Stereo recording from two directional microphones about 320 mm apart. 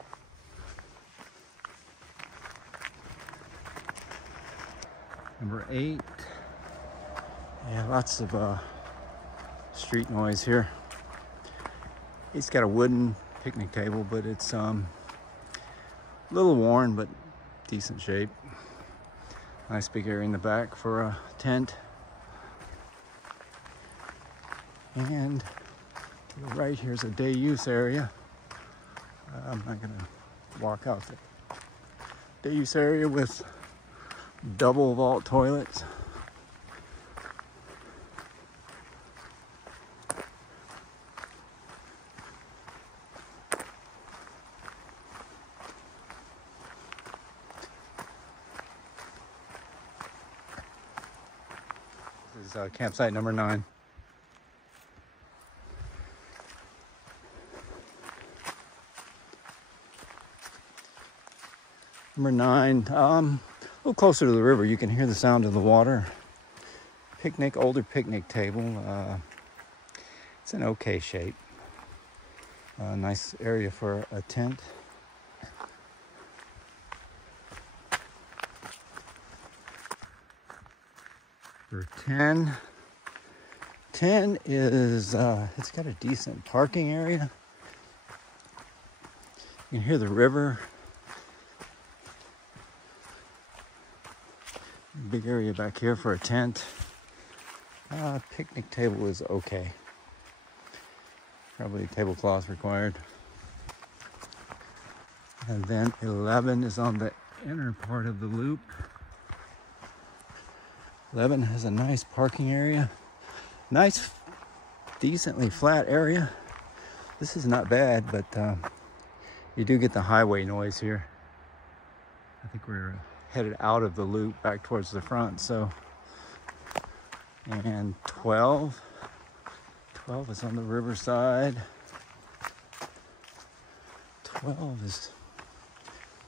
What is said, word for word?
Number eight. Yeah, lots of uh, street noise here. He's got a wooden picnic table, but it's um, a little worn, but decent shape. Nice big area in the back for a tent. And to the right here's a day use area. Uh, I'm not gonna walk out the day use area with double vault toilets. This is uh, campsite number nine. Number nine, um, a little closer to the river, you can hear the sound of the water. Picnic, older picnic table. Uh, it's an okay shape. Uh, nice area for a tent. For ten, ten is, uh, it's got a decent parking area. You can hear the river. Big area back here for a tent. Uh, picnic table is okay. Probably tablecloth required. And then eleven is on the inner part of the loop. eleven has a nice parking area. Nice, decently flat area. This is not bad, but uh, you do get the highway noise here. I think we're headed out of the loop back towards the front, so. And twelve, twelve is on the riverside. twelve is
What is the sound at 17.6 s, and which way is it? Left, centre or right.
Speech, left.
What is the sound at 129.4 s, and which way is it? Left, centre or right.
Run, centre.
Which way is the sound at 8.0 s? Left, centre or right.
Left.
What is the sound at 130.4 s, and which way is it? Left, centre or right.
Speech, centre.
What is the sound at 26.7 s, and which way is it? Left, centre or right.
Speech, left.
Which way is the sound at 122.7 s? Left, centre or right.
Centre.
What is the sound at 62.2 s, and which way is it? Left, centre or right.
Speech, centre.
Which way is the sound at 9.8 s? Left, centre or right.
Centre.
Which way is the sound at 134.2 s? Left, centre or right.
Centre.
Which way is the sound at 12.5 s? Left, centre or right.
Centre.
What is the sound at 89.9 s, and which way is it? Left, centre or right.
Speech, centre.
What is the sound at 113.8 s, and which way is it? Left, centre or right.
Speech, centre.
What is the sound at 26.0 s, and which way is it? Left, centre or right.
Run, centre.